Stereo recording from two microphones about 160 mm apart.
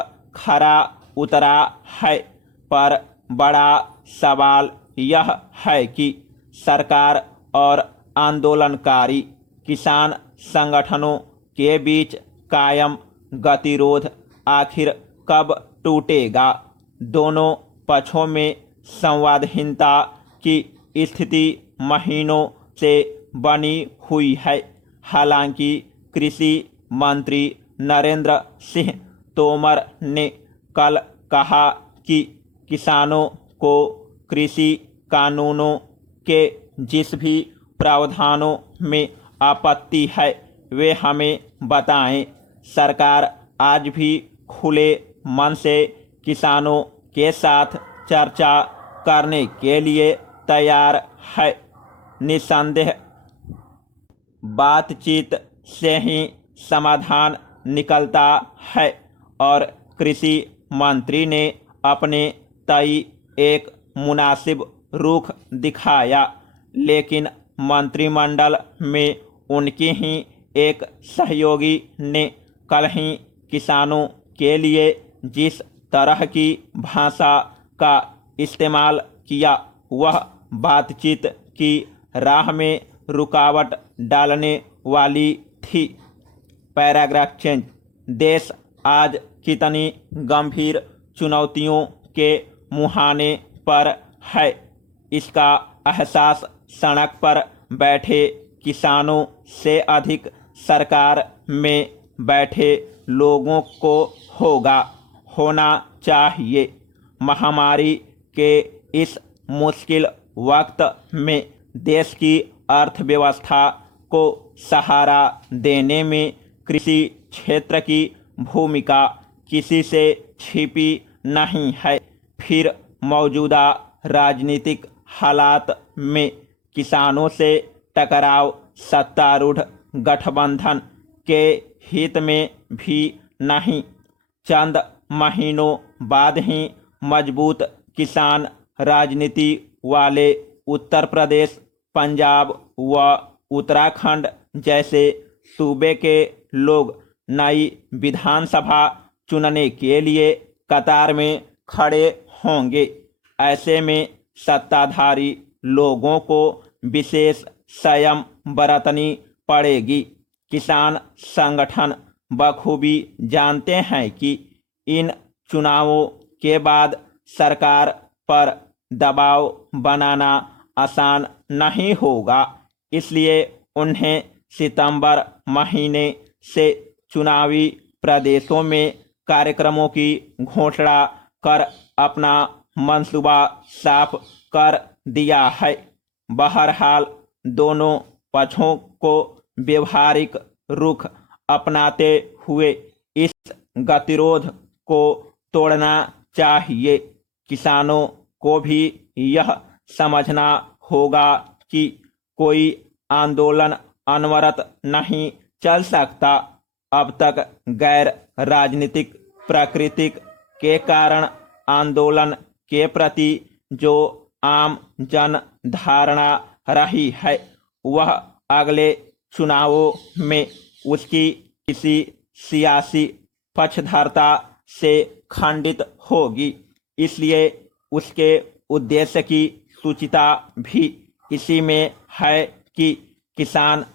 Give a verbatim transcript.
खरा उतरा है, पर बड़ा सवाल यह है कि सरकार और आंदोलनकारी किसान संगठनों के बीच कायम गतिरोध आखिर कब टूटेगा। दोनों पक्षों में संवादहीनता की स्थिति महीनों से बनी हुई है। हालांकि कृषि मंत्री नरेंद्र सिंह तोमर ने कल कहा कि किसानों को कृषि कानूनों के जिस भी प्रावधानों में आपत्ति है वे हमें बताएं। सरकार आज भी खुले मन से किसानों के साथ चर्चा करने के लिए तैयार है। निस्संदेह बातचीत से ही समाधान निकलता है और कृषि मंत्री ने अपने तय एक मुनासिब रुख दिखाया, लेकिन मंत्रिमंडल में उनकी ही एक सहयोगी ने कल ही किसानों के लिए जिस तरह की भाषा का इस्तेमाल किया वह बातचीत की राह में रुकावट डालने वाली थी। Paragraph change. देश आज कितनी गंभीर चुनौतियों के मुहाने पर है, इसका एहसास सड़क पर बैठे किसानों से अधिक सरकार में बैठे लोगों को होगा होना चाहिए। महामारी के इस मुश्किल वक्त में देश की अर्थव्यवस्था को सहारा देने में कृषि क्षेत्र की भूमिका किसी से छिपी नहीं है। फिर मौजूदा राजनीतिक हालात में किसानों से टकराव सत्तारूढ़ गठबंधन के हित में भी नहीं। चंद महीनों बाद ही मजबूत किसान राजनीति वाले उत्तर प्रदेश, पंजाब व उत्तराखंड जैसे सूबे के लोग नई विधानसभा चुनने के लिए कतार में खड़े होंगे। ऐसे में सत्ताधारी लोगों को विशेष संयम बरतनी पड़ेगी। किसान संगठन बखूबी जानते हैं कि इन चुनावों के बाद सरकार पर दबाव बनाना आसान नहीं होगा, इसलिए उन्हें सितंबर महीने से चुनावी प्रदेशों में कार्यक्रमों की घोषणा कर अपना मंसूबा साफ कर दिया है। बहरहाल दोनों पक्षों को व्यवहारिक रुख अपनाते हुए इस गतिरोध को तोड़ना चाहिए। किसानों को भी यह समझना होगा कि कोई आंदोलन अनवरत नहीं चल सकता। अब तक गैर राजनीतिक प्राकृतिक के कारण आंदोलन के प्रति जो आम जन धारणा रही है वह अगले चुनावों में उसकी किसी सियासी पक्षधरता से खंडित होगी। इसलिए उसके उद्देश्य की सूचिता भी इसी में है कि किसान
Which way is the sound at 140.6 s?
50° left (ahead or behind).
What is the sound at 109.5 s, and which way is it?
Speech, 40° left (ahead or behind).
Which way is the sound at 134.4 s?
50° left (ahead or behind).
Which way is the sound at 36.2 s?
45° left (ahead or behind).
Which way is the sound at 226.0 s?
55° left (ahead or behind).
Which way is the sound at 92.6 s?
35° left (ahead or behind).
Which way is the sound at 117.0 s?
50° left (ahead or behind).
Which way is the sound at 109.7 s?
55° left (ahead or behind).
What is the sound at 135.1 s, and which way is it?
Speech, 50° left (ahead or behind).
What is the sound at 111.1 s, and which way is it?
Speech, 30° left (ahead or behind).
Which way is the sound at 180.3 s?
45° left (ahead or behind).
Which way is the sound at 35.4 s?
30° left (ahead or behind).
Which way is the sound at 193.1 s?
55° left (ahead or behind).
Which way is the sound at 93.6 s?
55° left (ahead or behind).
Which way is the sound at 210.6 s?
55° left (ahead or behind).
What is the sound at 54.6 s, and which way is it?
Speech, 40° left (ahead or behind).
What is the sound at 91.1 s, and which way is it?
Speech, 45° left (ahead or behind).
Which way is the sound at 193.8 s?
55° left (ahead or behind).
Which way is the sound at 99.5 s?
55° left (ahead or behind).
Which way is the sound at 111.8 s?
55° left (ahead or behind).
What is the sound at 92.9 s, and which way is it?
Speech, 50° left (ahead or behind).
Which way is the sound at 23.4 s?
50° left (ahead or behind).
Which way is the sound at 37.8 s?
50° left (ahead or behind).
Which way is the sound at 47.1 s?
50° left (ahead or behind).